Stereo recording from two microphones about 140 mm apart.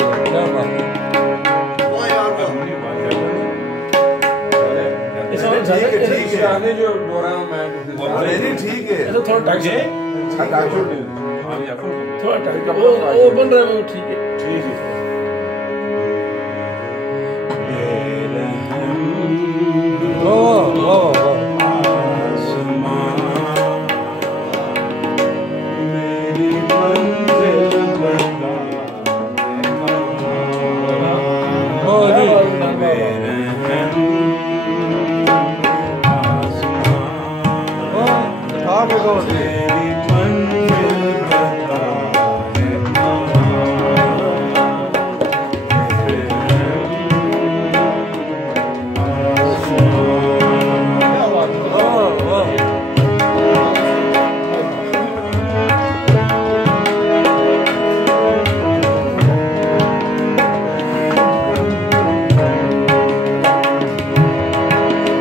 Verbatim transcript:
क्या बात है ठीक है आने जो दौरान मैं नहीं ठीक है तो थोड़ा टाइट है थोड़ा टाइट वो वो बन रहा है वो ठीक है ठीक है ओ ओ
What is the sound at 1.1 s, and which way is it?
Music, 55° right (ahead or behind).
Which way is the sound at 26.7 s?
55° right (ahead or behind).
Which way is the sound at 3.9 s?
65° right (ahead or behind).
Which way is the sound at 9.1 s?
80° right.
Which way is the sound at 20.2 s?
35° right (ahead or behind).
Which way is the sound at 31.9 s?
40° right (ahead or behind).